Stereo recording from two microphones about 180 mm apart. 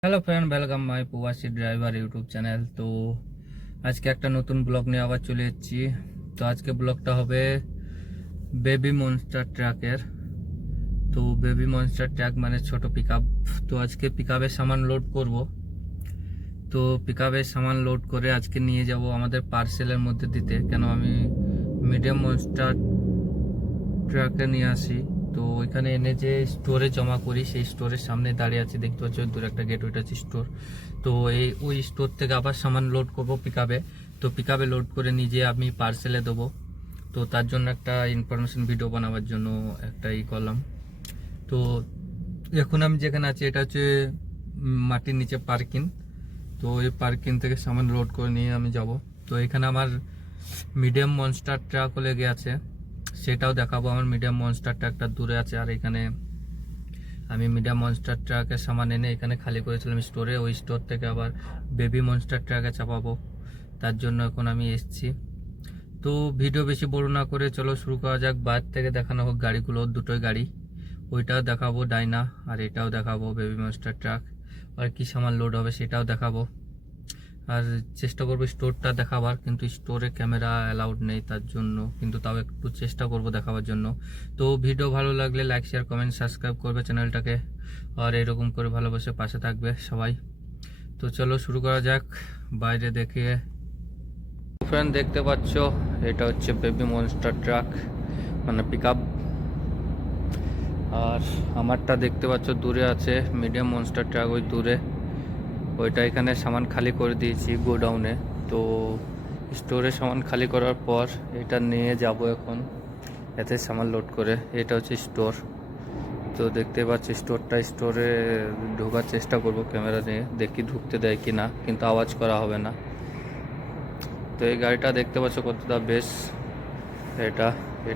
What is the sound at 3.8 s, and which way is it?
A man's voice, 5° right (ahead or behind).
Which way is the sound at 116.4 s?
10° right (ahead or behind).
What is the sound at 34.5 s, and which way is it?
Speech, 10° right (ahead or behind).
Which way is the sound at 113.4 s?
15° right (ahead or behind).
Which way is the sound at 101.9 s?
10° right (ahead or behind).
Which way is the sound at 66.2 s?
5° right (ahead or behind).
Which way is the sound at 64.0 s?
5° right (ahead or behind).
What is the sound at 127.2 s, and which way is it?
Speech, 10° right (ahead or behind).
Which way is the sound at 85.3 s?
5° right (ahead or behind).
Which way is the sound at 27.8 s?
20° right (ahead or behind).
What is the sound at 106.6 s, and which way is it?
Speech, 5° right (ahead or behind).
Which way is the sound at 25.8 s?
Centre (ahead or behind).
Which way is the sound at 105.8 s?
10° right (ahead or behind).